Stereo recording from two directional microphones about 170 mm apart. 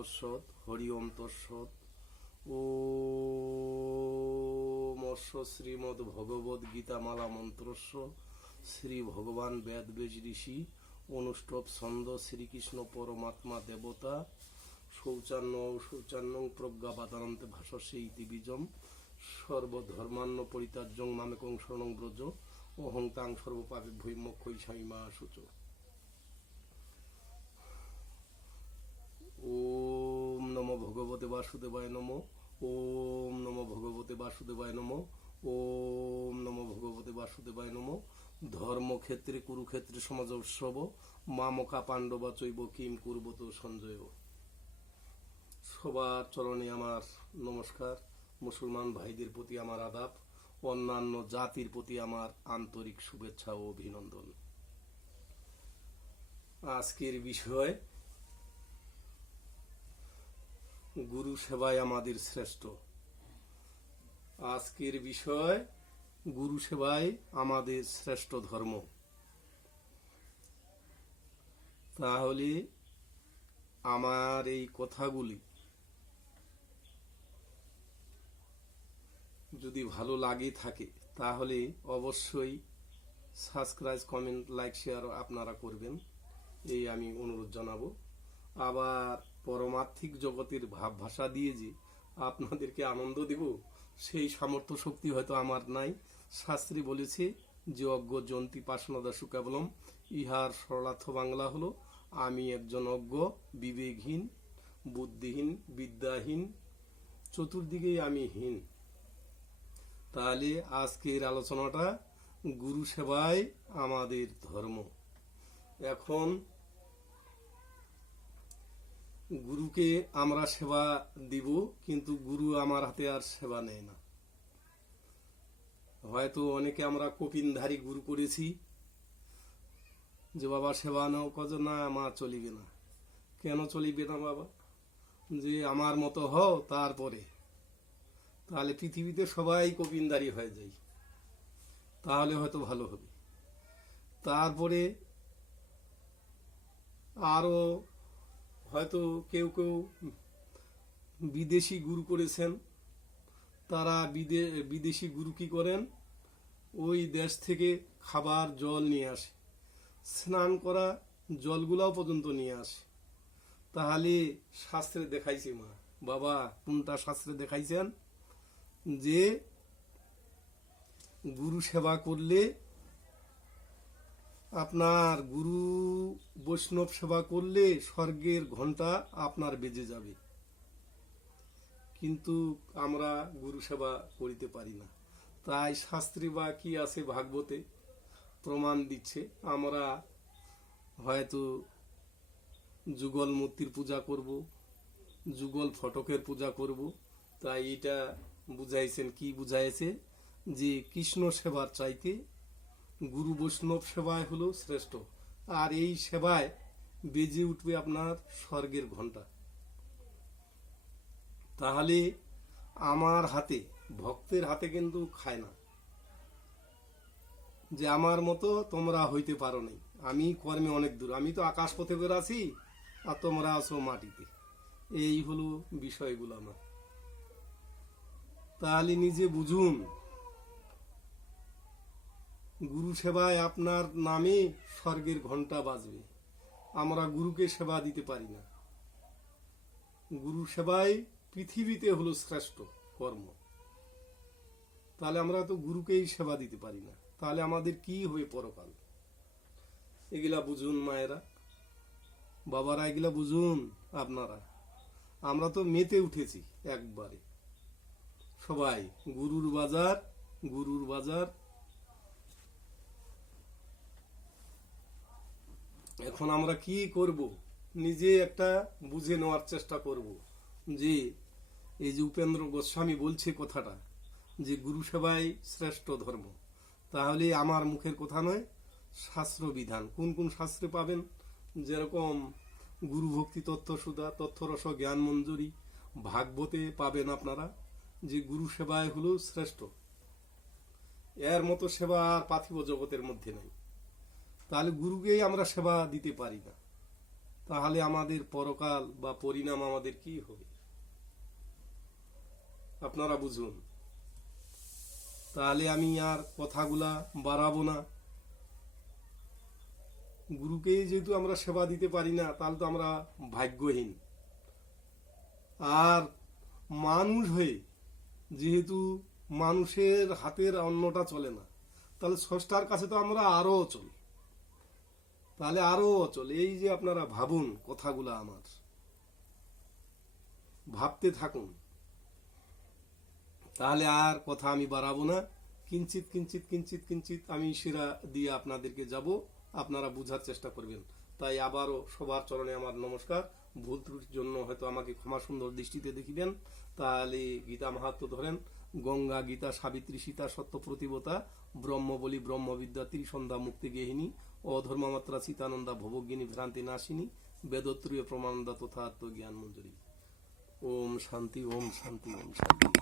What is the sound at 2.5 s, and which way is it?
Mantra, 25° left (ahead or behind).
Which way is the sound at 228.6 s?
20° left (ahead or behind).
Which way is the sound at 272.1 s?
20° left (ahead or behind).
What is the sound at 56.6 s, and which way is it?
Speech, 20° left (ahead or behind).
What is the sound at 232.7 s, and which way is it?
Speech, 20° left (ahead or behind).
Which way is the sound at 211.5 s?
20° left (ahead or behind).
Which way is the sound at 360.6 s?
25° left (ahead or behind).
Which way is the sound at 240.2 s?
20° left (ahead or behind).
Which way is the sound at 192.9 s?
20° left (ahead or behind).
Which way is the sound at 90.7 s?
20° left (ahead or behind).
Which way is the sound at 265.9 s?
20° left (ahead or behind).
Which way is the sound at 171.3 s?
20° left (ahead or behind).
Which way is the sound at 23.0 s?
20° left (ahead or behind).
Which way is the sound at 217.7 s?
20° left (ahead or behind).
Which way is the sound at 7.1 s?
20° left (ahead or behind).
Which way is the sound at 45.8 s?
25° left (ahead or behind).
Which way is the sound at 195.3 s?
20° left (ahead or behind).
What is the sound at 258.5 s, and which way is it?
Speech, 25° left (ahead or behind).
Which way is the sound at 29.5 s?
25° left (ahead or behind).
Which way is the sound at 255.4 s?
20° left (ahead or behind).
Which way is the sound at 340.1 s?
20° left (ahead or behind).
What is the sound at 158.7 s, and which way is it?
Speech, 20° left (ahead or behind).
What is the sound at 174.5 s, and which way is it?
Speech, 20° left (ahead or behind).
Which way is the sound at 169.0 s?
20° left (ahead or behind).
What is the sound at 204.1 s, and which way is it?
Speech, 20° left (ahead or behind).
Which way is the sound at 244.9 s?
20° left (ahead or behind).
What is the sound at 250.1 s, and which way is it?
Speech, 20° left (ahead or behind).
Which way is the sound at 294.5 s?
20° left (ahead or behind).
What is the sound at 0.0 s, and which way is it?
Speech, 20° left (ahead or behind).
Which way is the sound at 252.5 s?
20° left (ahead or behind).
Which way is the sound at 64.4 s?
25° left (ahead or behind).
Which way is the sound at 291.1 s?
25° left (ahead or behind).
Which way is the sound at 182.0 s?
20° left (ahead or behind).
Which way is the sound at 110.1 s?
20° left (ahead or behind).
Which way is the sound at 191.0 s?
20° left (ahead or behind).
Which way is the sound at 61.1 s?
20° left (ahead or behind).